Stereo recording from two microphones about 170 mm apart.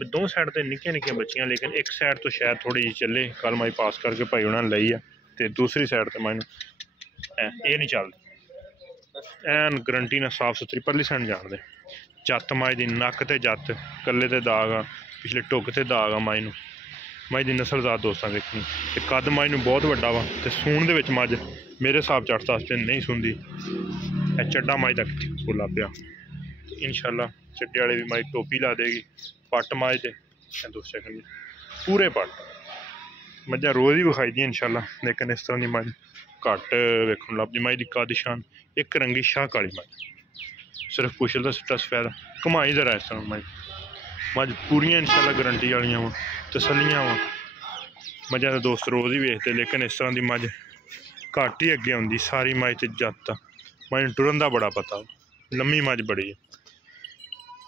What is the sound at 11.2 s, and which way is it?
Speech, 10° left (ahead or behind).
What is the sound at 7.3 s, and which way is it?
Speech, 5° left (ahead or behind).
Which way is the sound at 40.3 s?
40° left (ahead or behind).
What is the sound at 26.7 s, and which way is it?
Speech, 10° left (ahead or behind).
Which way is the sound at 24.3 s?
20° left (ahead or behind).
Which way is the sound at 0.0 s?
5° left (ahead or behind).